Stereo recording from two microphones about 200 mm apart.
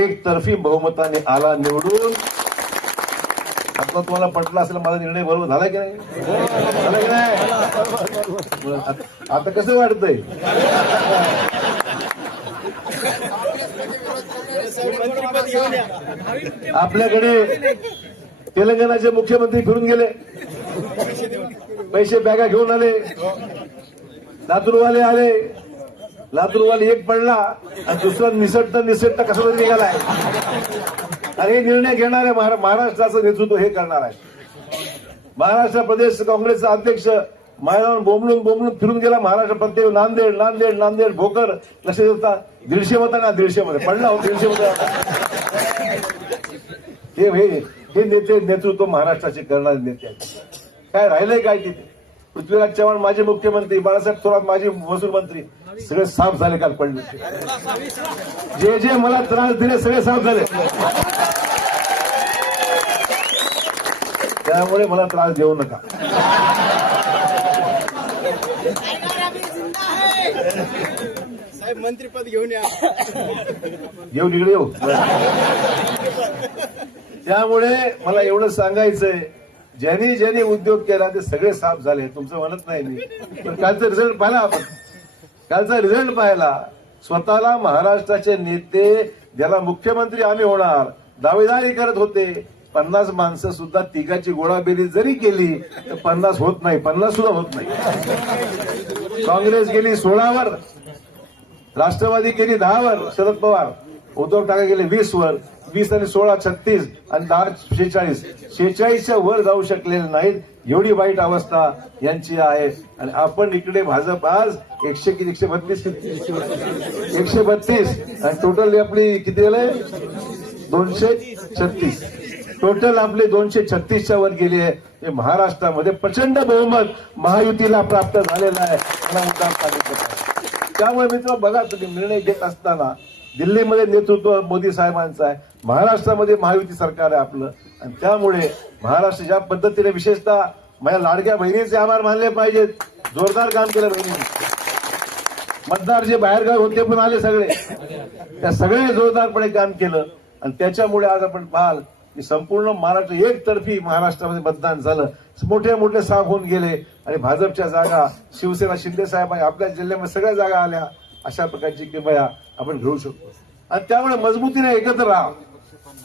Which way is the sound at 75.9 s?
35° right (ahead or behind).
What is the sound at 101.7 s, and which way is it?
A man's voice, 20° right (ahead or behind).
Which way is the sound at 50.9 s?
20° right (ahead or behind).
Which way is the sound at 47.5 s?
20° right (ahead or behind).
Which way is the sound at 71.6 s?
35° right (ahead or behind).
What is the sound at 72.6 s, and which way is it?
Speech, 30° right (ahead or behind).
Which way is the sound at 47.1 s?
20° right (ahead or behind).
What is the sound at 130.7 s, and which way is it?
A man's voice, 20° right (ahead or behind).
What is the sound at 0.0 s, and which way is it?
Speech, 25° right (ahead or behind).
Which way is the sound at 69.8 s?
35° left (ahead or behind).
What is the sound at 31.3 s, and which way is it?
A man's voice, 20° right (ahead or behind).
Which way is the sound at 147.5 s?
45° right (ahead or behind).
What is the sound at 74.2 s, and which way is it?
Speech, 25° right (ahead or behind).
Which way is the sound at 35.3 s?
20° right (ahead or behind).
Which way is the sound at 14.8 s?
35° right (ahead or behind).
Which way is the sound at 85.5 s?
20° right (ahead or behind).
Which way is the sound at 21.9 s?
25° right (ahead or behind).